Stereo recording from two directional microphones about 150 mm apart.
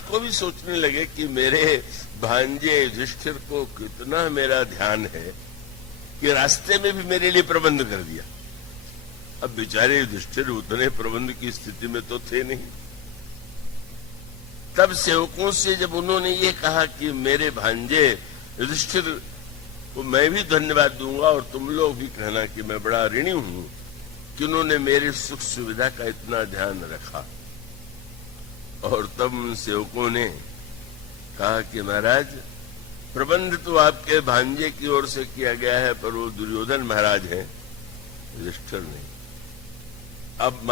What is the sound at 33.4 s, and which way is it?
A man's voice, 20° right (ahead or behind).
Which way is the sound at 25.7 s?
35° right (ahead or behind).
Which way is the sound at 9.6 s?
40° right (ahead or behind).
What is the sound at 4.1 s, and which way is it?
A man's voice, 20° right (ahead or behind).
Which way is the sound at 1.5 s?
25° right (ahead or behind).